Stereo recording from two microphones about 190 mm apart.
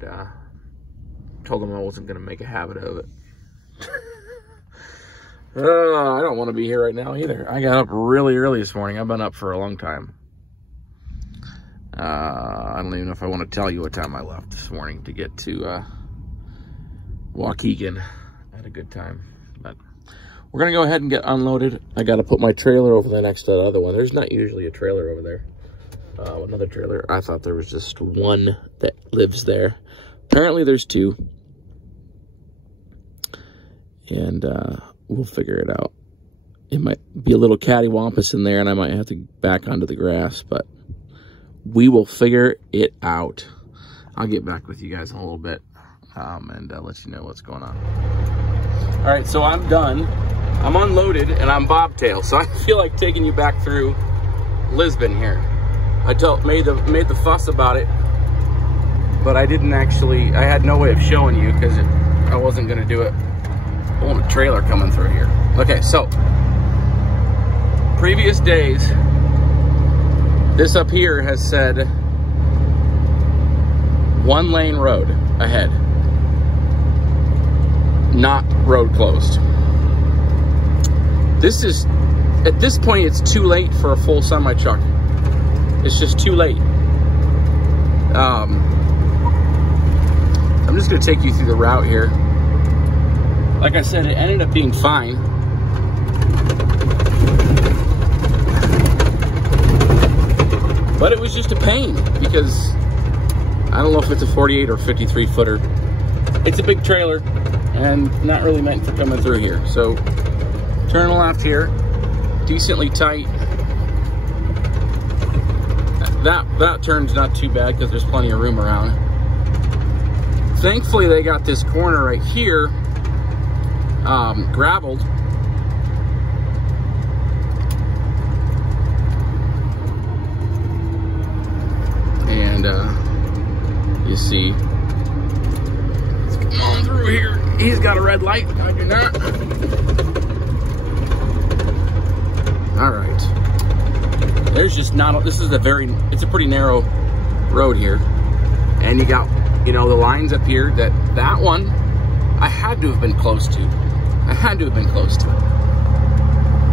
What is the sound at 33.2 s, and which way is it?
Clicking, 30° right (ahead or behind).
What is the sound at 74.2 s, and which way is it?
Speech, 25° right (ahead or behind).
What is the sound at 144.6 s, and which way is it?
Speech, 35° right (ahead or behind).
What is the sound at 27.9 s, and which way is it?
Speech, 35° right (ahead or behind).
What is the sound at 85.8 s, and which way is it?
Speech, 25° right (ahead or behind).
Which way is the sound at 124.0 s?
25° right (ahead or behind).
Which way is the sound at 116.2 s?
25° right (ahead or behind).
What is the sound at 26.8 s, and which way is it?
Speech, 20° right (ahead or behind).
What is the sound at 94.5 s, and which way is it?
Speech, 35° right (ahead or behind).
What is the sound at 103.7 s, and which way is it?
Speech, 20° right (ahead or behind).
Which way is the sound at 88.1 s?
20° right (ahead or behind).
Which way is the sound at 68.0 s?
5° right (ahead or behind).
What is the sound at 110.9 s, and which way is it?
Speech, 25° right (ahead or behind).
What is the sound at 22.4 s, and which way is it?
Speech, 25° right (ahead or behind).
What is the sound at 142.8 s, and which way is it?
Vehicle, 20° right (ahead or behind).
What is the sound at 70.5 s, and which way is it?
Speech, 25° right (ahead or behind).